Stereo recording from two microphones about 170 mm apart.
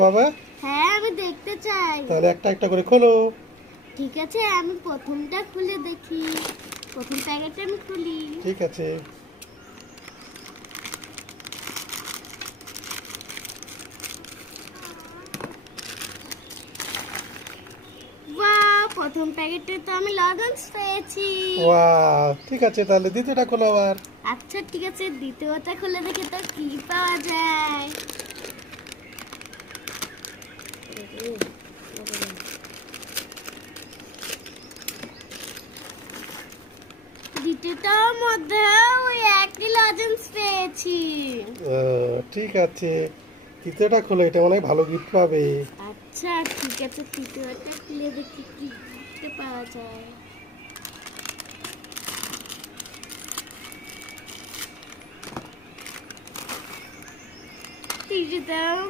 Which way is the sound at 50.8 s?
15° right (ahead or behind).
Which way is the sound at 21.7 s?
45° right (ahead or behind).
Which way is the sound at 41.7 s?
50° right (ahead or behind).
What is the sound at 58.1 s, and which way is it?
Speech, 10° right (ahead or behind).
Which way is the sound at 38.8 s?
15° right (ahead or behind).